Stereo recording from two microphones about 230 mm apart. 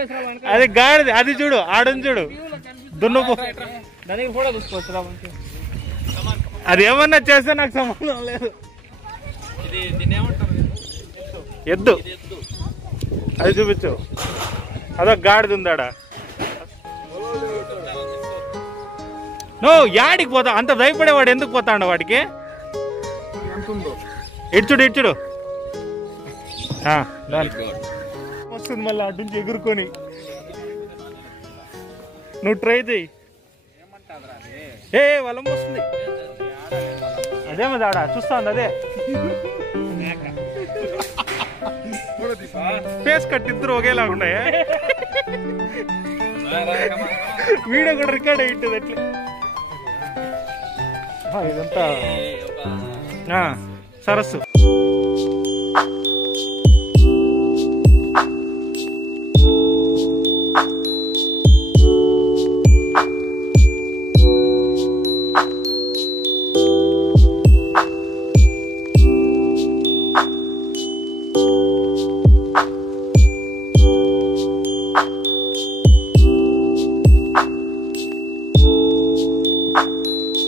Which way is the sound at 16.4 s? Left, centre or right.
Right.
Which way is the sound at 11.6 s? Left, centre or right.
Centre.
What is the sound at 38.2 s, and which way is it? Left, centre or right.
Speech, centre.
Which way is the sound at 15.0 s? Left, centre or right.
Centre.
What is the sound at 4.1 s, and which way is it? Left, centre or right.
Speech, right.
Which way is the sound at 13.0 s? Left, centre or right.
Centre.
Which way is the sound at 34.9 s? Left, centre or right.
Centre.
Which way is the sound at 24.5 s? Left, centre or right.
Centre.